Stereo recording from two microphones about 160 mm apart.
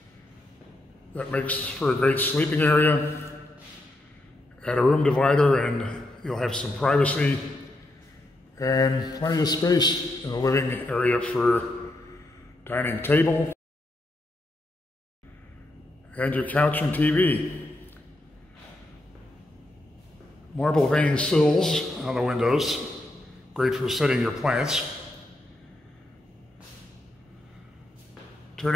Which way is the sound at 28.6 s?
5° left (ahead or behind).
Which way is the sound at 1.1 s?
10° left (ahead or behind).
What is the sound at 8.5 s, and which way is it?
A man's voice, 20° left (ahead or behind).